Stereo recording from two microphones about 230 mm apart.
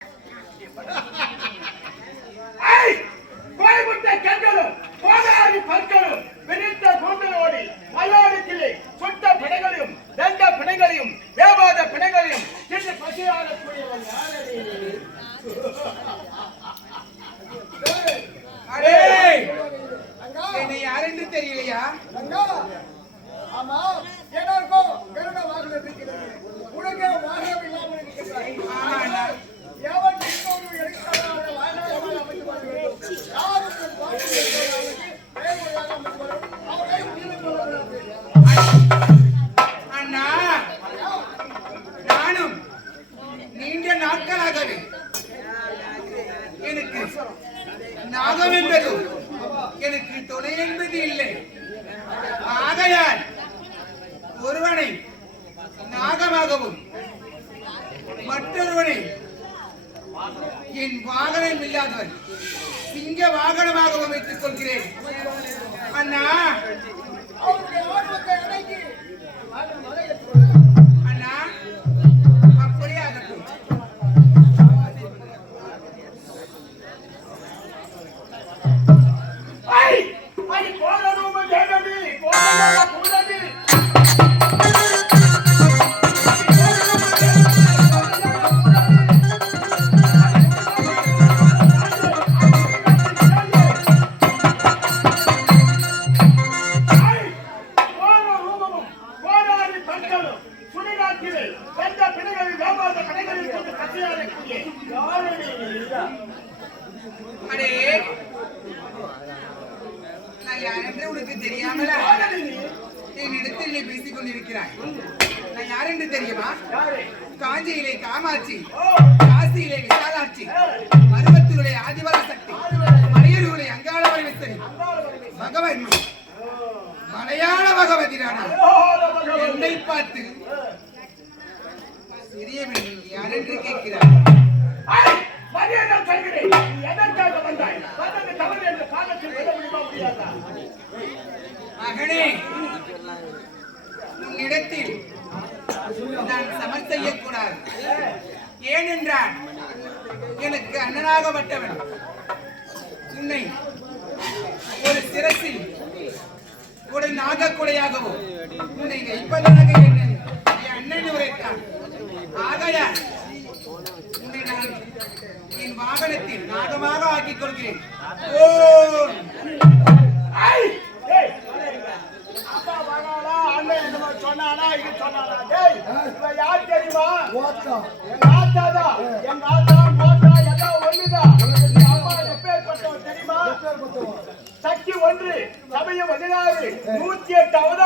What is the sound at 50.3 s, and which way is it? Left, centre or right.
A man's voice, centre.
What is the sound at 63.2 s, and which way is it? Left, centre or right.
A man's voice, centre.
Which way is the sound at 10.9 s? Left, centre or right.
Left.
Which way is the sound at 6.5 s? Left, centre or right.
Left.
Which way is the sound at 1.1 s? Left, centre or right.
Centre.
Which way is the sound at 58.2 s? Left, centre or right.
Centre.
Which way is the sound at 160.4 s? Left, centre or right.
Centre.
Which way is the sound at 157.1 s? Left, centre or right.
Centre.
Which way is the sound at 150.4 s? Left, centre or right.
Centre.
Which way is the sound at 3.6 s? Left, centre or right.
Left.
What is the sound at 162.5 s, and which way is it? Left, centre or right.
A man's voice, centre.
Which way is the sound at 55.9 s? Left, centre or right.
Centre.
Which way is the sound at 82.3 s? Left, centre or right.
Centre.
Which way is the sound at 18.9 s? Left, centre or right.
Centre.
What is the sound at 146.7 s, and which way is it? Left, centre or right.
Chatter, centre.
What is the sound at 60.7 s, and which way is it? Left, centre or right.
A man's voice, centre.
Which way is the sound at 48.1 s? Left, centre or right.
Centre.